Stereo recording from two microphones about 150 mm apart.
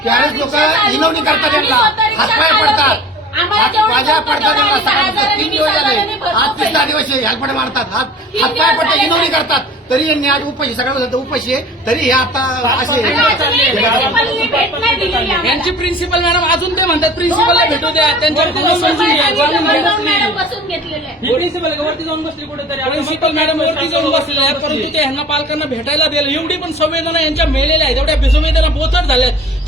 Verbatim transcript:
त्यावेळेस लोक विनवणी करतात, त्यांना हातपाय पडतात, माझ्या पडतात, त्यांना सकाळी तीन दिवस झाले, आज तिसरा दिवस हेल्पडे मारतात, हातपाय पडतात, विनवणी करतात, तरी यांनी आज उपाशी सगळं उपाशी तरी हे आता असे. यांची प्रिन्सिपल मॅडम अजून ते म्हणतात प्रिन्सिपलला भेटू द्या, त्यांच्यावर समजून घ्या. प्रिन्सिपल वरती जाऊन बसली कुठेतरी, प्रिन्सिपल मॅडम वरती जाऊन बसलेल्या आहेत, परंतु ते ह्यांना पालकांना भेटायला दिलं. एवढी पण संवेदना यांच्या मेलेल्या आहेत, एवढ्या बेसंवेदना बोचट झाल्यात.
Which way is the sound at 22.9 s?
45° left (ahead or behind).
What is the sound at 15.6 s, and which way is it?
Speech, 35° left (ahead or behind).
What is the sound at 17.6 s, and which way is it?
Speech, 10° right (ahead or behind).